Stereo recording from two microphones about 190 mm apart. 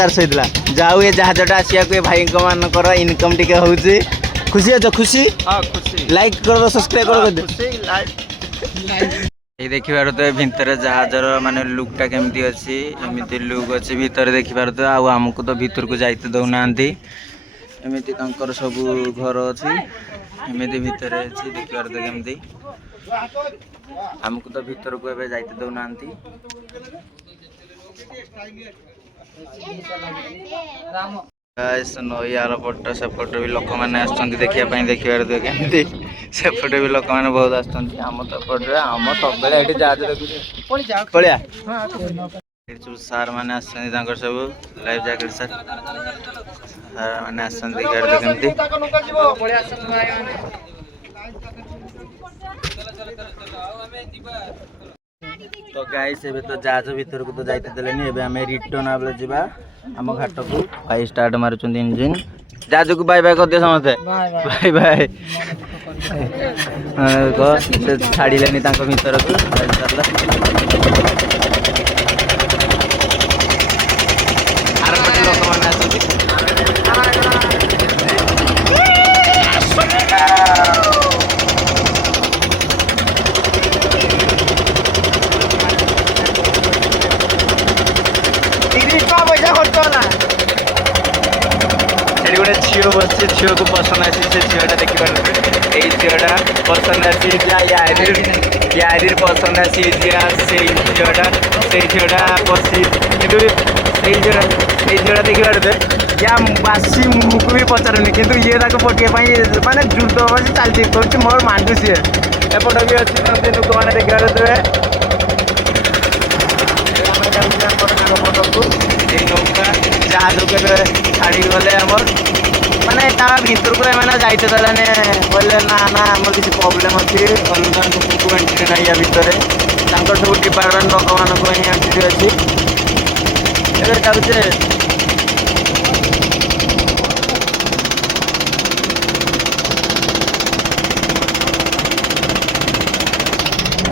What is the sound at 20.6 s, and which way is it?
Speech, centre (ahead or behind).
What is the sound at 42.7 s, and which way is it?
A man's voice, centre (ahead or behind).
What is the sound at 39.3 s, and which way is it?
Speech, 20° left (ahead or behind).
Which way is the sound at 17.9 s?
5° right (ahead or behind).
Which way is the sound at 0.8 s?
10° left (ahead or behind).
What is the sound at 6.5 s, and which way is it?
Speech, 30° left (ahead or behind).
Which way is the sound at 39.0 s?
5° left (ahead or behind).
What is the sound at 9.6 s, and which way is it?
Speech, centre (ahead or behind).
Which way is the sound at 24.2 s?
20° left (ahead or behind).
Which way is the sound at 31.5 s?
Centre (ahead or behind).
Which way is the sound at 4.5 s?
20° left (ahead or behind).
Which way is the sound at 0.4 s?
5° right (ahead or behind).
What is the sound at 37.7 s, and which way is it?
A man's voice, 15° left (ahead or behind).